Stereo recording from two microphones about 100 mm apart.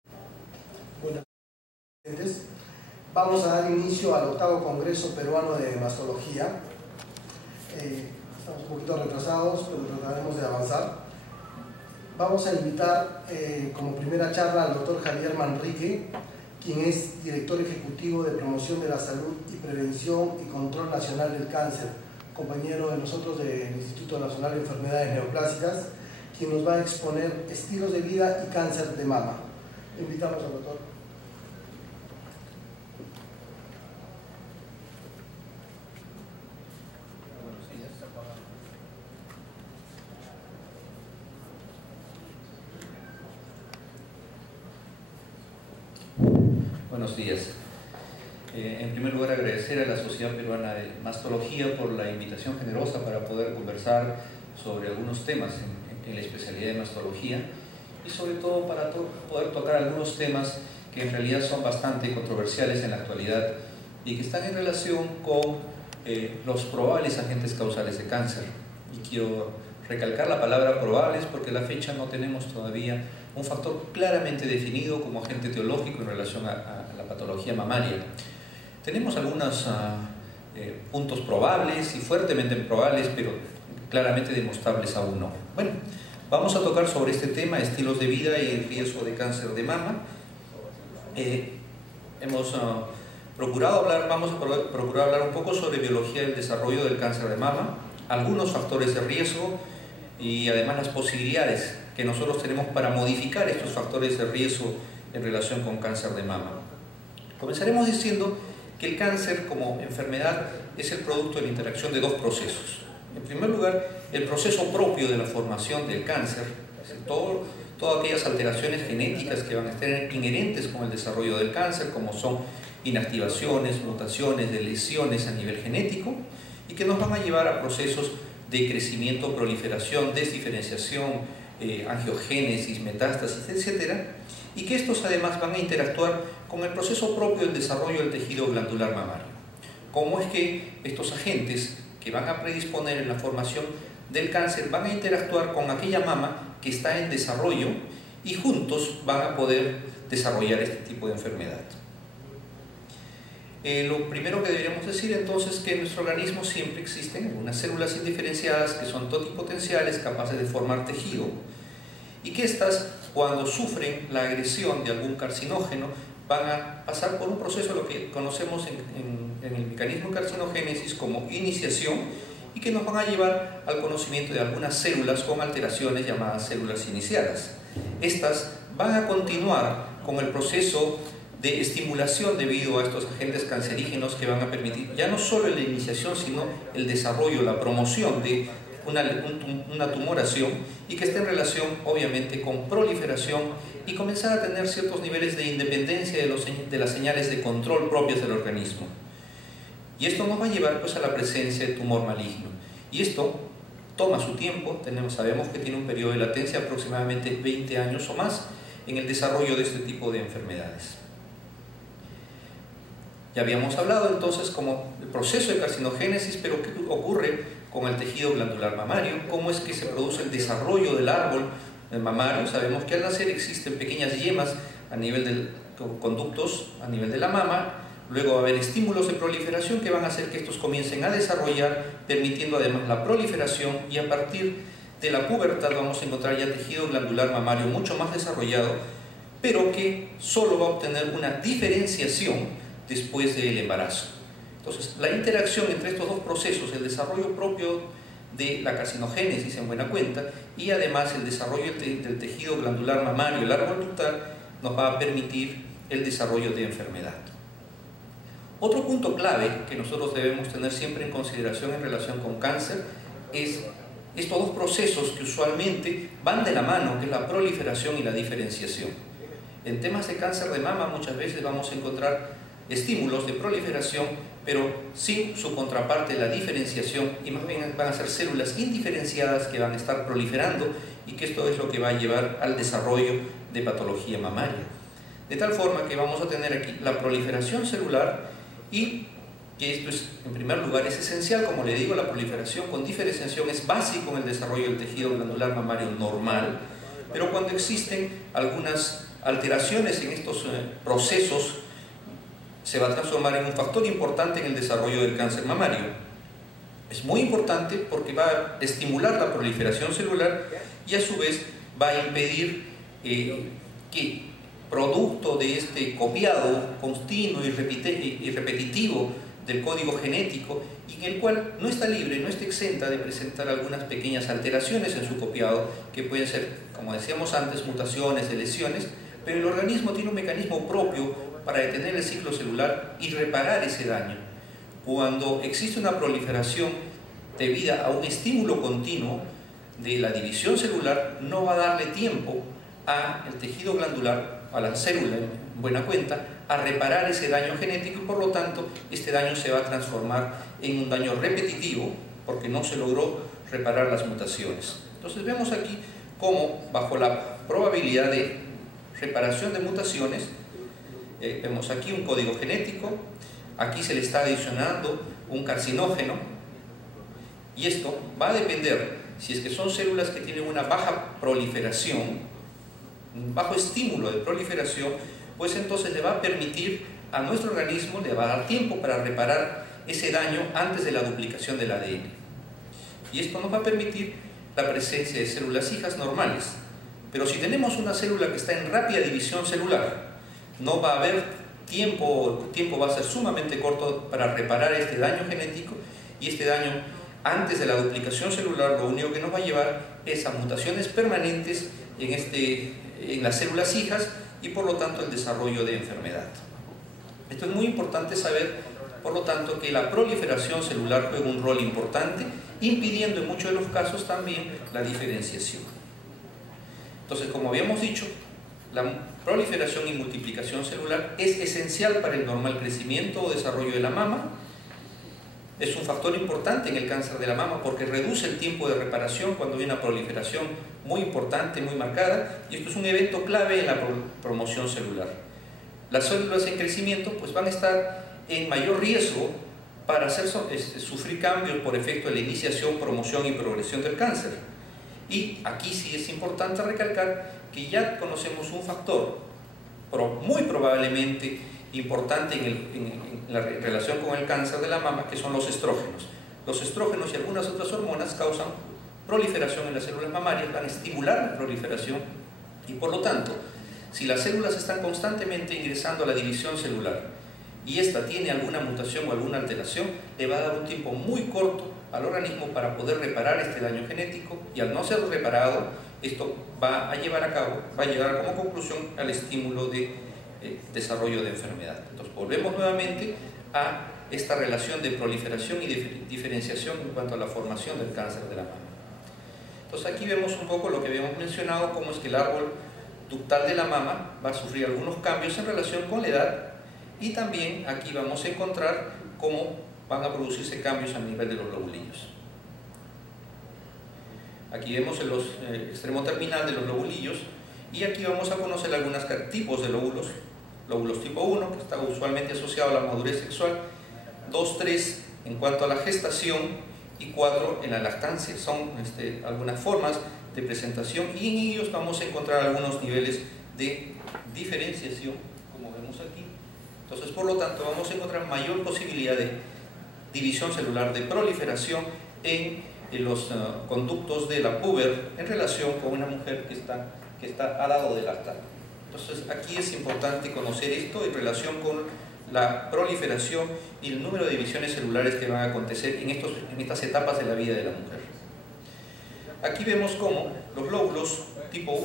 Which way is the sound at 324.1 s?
5° left (ahead or behind).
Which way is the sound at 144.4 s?
5° left (ahead or behind).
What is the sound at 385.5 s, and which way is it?
A man's voice, centre (ahead or behind).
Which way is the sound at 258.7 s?
5° left (ahead or behind).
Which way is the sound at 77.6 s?
5° left (ahead or behind).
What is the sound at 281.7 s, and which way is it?
A man's voice, 5° left (ahead or behind).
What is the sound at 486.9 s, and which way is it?
A man's voice, 5° left (ahead or behind).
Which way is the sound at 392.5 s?
5° left (ahead or behind).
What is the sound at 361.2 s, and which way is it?
A man's voice, 5° left (ahead or behind).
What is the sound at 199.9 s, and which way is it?
A man's voice, centre (ahead or behind).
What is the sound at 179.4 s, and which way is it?
A man's voice, centre (ahead or behind).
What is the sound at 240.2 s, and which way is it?
A man's voice, 5° left (ahead or behind).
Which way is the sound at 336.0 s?
5° left (ahead or behind).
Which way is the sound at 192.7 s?
5° left (ahead or behind).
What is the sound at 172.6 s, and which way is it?
A man's voice, centre (ahead or behind).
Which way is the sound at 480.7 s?
Centre (ahead or behind).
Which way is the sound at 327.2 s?
5° left (ahead or behind).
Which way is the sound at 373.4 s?
5° left (ahead or behind).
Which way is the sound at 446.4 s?
5° left (ahead or behind).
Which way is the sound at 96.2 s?
Centre (ahead or behind).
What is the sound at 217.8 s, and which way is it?
A man's voice, 5° left (ahead or behind).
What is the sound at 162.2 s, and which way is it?
A man's voice, 5° left (ahead or behind).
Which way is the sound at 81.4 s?
Centre (ahead or behind).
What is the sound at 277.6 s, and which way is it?
A man's voice, 5° left (ahead or behind).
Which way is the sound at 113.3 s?
5° left (ahead or behind).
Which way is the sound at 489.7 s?
Centre (ahead or behind).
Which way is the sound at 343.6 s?
Centre (ahead or behind).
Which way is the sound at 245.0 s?
Centre (ahead or behind).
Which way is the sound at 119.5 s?
Centre (ahead or behind).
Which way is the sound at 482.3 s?
5° left (ahead or behind).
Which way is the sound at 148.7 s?
5° left (ahead or behind).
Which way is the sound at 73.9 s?
5° left (ahead or behind).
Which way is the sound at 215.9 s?
5° left (ahead or behind).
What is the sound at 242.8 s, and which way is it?
A man's voice, centre (ahead or behind).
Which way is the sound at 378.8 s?
5° left (ahead or behind).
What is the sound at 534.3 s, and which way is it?
A man's voice, 5° left (ahead or behind).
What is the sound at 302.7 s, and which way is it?
A man's voice, 5° left (ahead or behind).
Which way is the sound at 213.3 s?
Centre (ahead or behind).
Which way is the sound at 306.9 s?
Centre (ahead or behind).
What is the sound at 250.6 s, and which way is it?
A man's voice, centre (ahead or behind).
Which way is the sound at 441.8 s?
Centre (ahead or behind).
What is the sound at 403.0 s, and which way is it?
A man's voice, 5° left (ahead or behind).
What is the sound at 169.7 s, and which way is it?
A man's voice, 5° left (ahead or behind).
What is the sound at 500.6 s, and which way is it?
A man's voice, 5° left (ahead or behind).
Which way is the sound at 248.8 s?
5° left (ahead or behind).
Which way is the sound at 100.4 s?
5° left (ahead or behind).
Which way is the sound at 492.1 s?
5° left (ahead or behind).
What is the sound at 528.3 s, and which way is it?
A man's voice, 5° left (ahead or behind).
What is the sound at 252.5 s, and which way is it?
A man's voice, centre (ahead or behind).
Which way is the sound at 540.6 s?
5° left (ahead or behind).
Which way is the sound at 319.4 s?
Centre (ahead or behind).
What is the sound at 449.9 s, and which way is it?
A man's voice, 5° left (ahead or behind).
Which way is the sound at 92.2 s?
5° left (ahead or behind).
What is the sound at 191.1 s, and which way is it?
A man's voice, 5° left (ahead or behind).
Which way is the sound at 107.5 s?
Centre (ahead or behind).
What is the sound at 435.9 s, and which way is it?
A man's voice, centre (ahead or behind).